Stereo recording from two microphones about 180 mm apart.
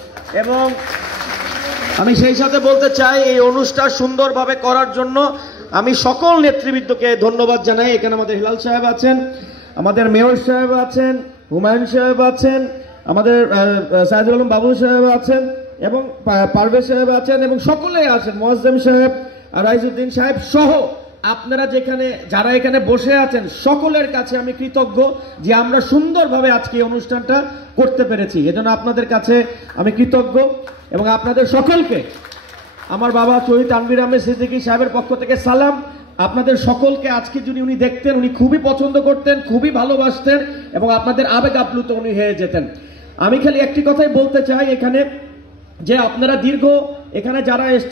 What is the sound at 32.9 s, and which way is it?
A man's voice, 70° right (ahead or behind).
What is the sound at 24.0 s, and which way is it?
A man's voice, 65° right (ahead or behind).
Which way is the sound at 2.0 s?
65° right (ahead or behind).